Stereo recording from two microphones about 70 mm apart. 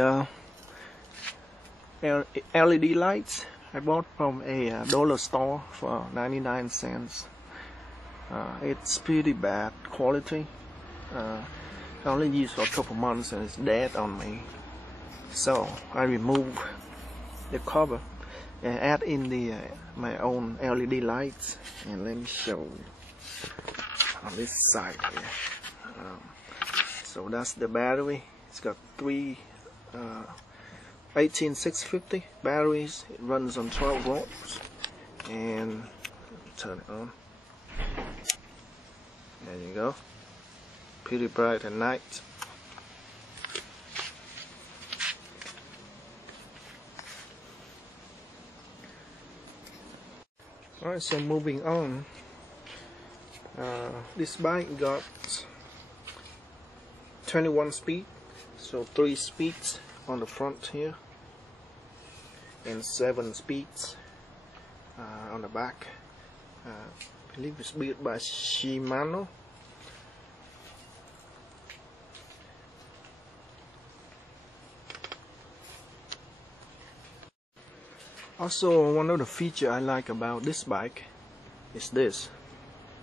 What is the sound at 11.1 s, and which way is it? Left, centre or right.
Speech, left.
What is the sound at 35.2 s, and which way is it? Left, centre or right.
Speech, centre.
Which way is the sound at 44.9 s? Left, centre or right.
Centre.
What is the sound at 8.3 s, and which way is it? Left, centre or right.
Speech, centre.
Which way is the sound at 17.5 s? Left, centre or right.
Centre.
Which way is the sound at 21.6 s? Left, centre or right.
Centre.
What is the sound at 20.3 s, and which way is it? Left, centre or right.
Speech, right.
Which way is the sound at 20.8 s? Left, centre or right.
Centre.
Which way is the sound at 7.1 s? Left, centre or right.
Centre.